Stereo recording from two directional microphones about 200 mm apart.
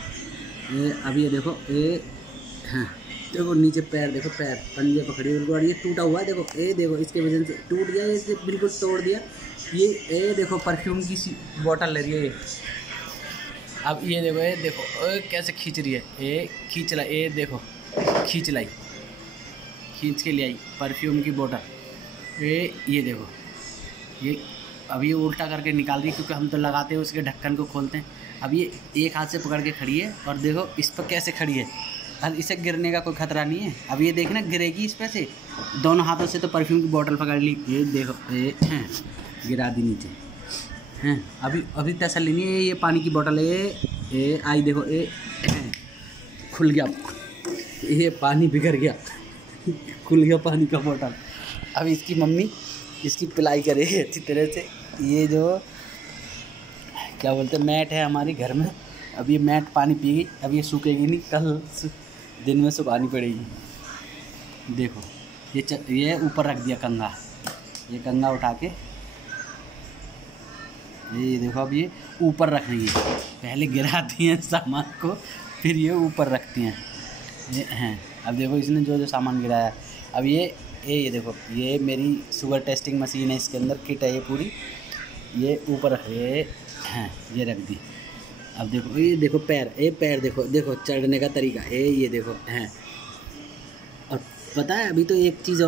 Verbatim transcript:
ये अभी ये देखो ये हाँ देखो नीचे पैर देखो, पैर पंजे पकड़ी बिल्कुल, और ये टूटा हुआ है देखो, ये देखो इसके वजह से टूट गया, इसे बिल्कुल तोड़ दिया। ये ये देखो परफ्यूम की सी बॉटल ले रही है ये। अब ये देखो ये देखो ए, कैसे खींच रही है, ये खींच लाई, ये देखो खींच लाई, खींच के ले आई परफ्यूम की बोतल। ये ये देखो ये अब ये उल्टा करके निकाल रही है, क्योंकि हम तो लगाते हैं उसके ढक्कन को खोलते हैं। अब ये एक हाथ से पकड़ के खड़ी है, और देखो इस पर कैसे खड़ी है, अब इसे गिरने का कोई खतरा नहीं है। अब ये देखना गिरेगी इस पर से, दोनों हाथों से तो परफ्यूम की बोतल पकड़ ली, ये देखो ये हैं गिरा दी नीचे हैं। अभी अभी तसल्ली नहीं है, ये पानी की बोतल है, ये आई देखो ये खुल गया, ये पानी बिगड़ गया, खुल गया पानी का बोतल। अब इसकी मम्मी इसकी पिलाई करेगी अच्छी तरह से। ये जो क्या बोलते हैं मैट है हमारे घर में, अब ये मैट पानी पीगी, अब ये सूखेगी नहीं, कल दिन में सुखानी पड़ेगी। देखो ये च, ये ऊपर रख दिया कंघा, ये कंघा उठा के ये देखो अब ये ऊपर रख रही है, पहले गिराती हैं सामान को फिर ये ऊपर रखती हैं ये हैं। अब देखो इसने जो जो सामान गिराया, अब ये ये ये देखो ये मेरी शुगर टेस्टिंग मशीन है, इसके अंदर किट है ये पूरी, ये ऊपर रख ये हैं, ये रख दी। अब देखो ये देखो पैर, ये पैर देखो देखो चढ़ने का तरीका, ये ये देखो हैं। और पता है अभी तो एक चीज़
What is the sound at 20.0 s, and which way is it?
Speech, centre (ahead or behind).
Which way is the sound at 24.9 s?
5° right (ahead or behind).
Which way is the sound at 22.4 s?
5° right (ahead or behind).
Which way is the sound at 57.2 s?
5° left (ahead or behind).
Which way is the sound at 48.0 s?
10° left (ahead or behind).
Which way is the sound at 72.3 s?
5° left (ahead or behind).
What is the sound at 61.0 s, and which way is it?
Speech, 15° left (ahead or behind).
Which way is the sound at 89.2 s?
10° left (ahead or behind).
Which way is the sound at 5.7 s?
10° left (ahead or behind).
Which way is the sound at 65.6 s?
5° left (ahead or behind).